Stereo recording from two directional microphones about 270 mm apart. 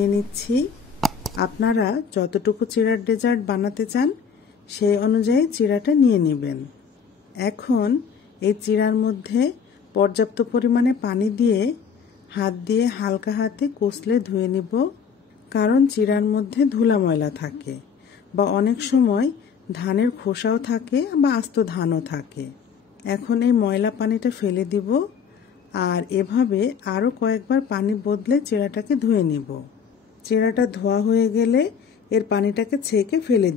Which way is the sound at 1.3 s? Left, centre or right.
Left.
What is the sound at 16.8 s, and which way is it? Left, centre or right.
Speech, left.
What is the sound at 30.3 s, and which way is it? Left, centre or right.
Speech, left.